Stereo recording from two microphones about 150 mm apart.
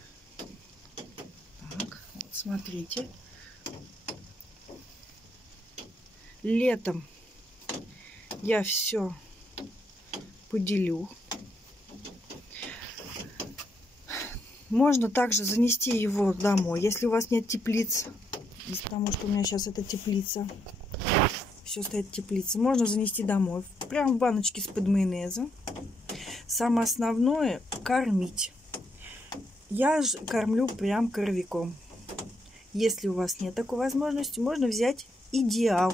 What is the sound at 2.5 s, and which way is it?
A woman's voice, centre (ahead or behind).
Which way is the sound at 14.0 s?
15° left (ahead or behind).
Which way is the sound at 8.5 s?
10° left (ahead or behind).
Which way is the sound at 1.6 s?
10° left (ahead or behind).